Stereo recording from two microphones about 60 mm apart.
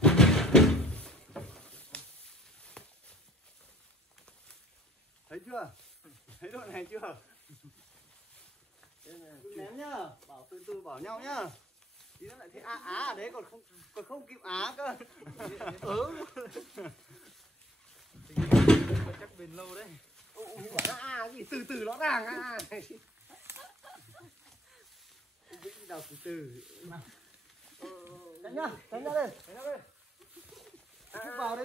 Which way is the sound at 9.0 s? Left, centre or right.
Centre.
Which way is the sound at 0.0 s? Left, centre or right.
Centre.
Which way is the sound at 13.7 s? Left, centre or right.
Centre.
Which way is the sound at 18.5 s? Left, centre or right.
Centre.